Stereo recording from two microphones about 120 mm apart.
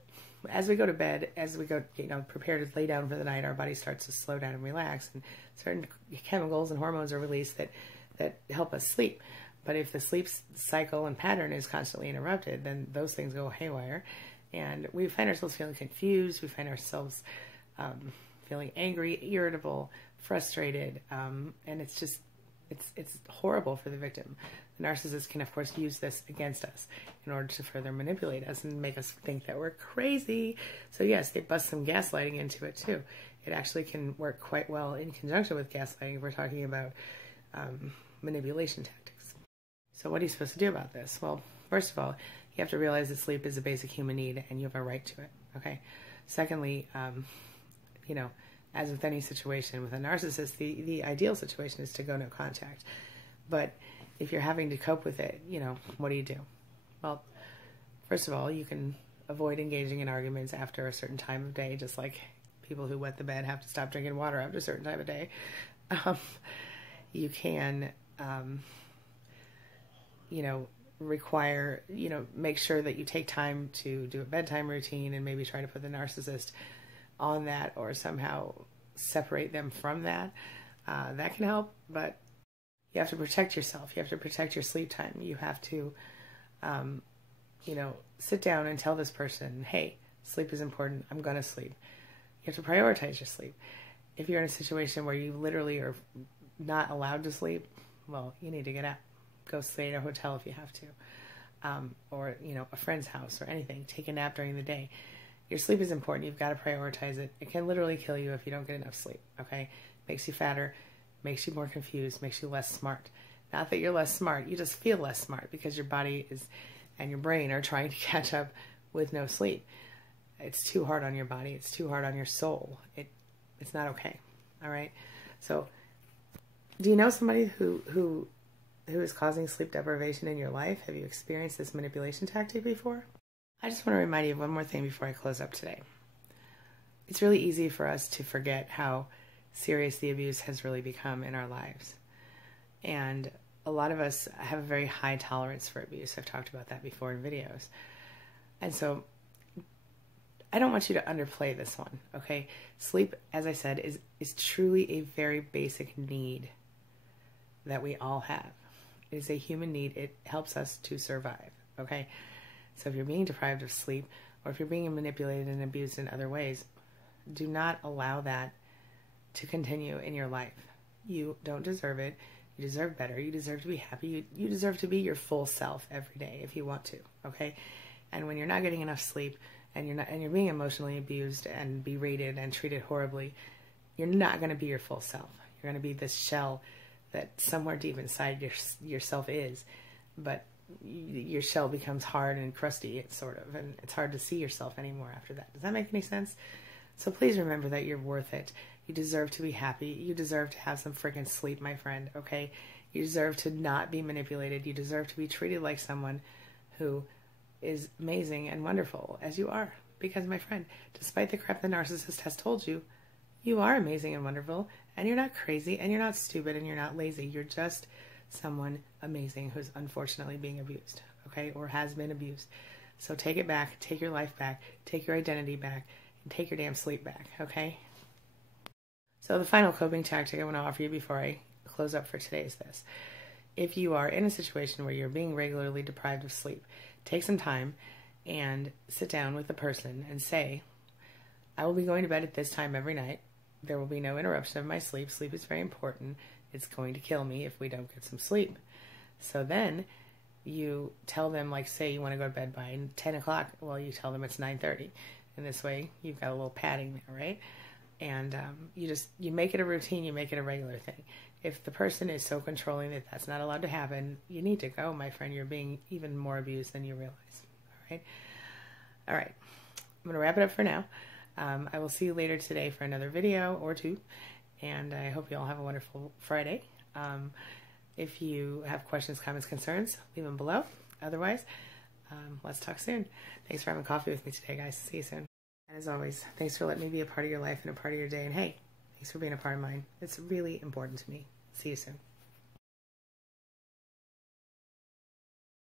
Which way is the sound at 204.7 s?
15° right (ahead or behind).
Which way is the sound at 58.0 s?
15° right (ahead or behind).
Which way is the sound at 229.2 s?
15° right (ahead or behind).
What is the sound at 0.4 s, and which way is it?
Speech, 15° right (ahead or behind).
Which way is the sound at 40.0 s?
15° right (ahead or behind).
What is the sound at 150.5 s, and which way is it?
Speech, 15° right (ahead or behind).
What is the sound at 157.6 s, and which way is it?
Speech, 10° right (ahead or behind).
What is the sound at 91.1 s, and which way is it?
Speech, 15° right (ahead or behind).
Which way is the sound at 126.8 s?
25° right (ahead or behind).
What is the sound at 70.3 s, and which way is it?
Speech, 10° right (ahead or behind).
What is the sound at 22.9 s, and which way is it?
Speech, 15° right (ahead or behind).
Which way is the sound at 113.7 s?
10° right (ahead or behind).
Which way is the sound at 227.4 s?
15° right (ahead or behind).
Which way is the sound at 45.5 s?
15° right (ahead or behind).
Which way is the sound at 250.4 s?
15° right (ahead or behind).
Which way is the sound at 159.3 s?
15° right (ahead or behind).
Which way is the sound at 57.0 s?
15° right (ahead or behind).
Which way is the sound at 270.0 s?
15° right (ahead or behind).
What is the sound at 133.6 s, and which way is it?
Speech, 15° right (ahead or behind).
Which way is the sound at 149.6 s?
20° right (ahead or behind).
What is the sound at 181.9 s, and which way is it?
Speech, 15° right (ahead or behind).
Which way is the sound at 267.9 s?
15° right (ahead or behind).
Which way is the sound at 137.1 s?
15° right (ahead or behind).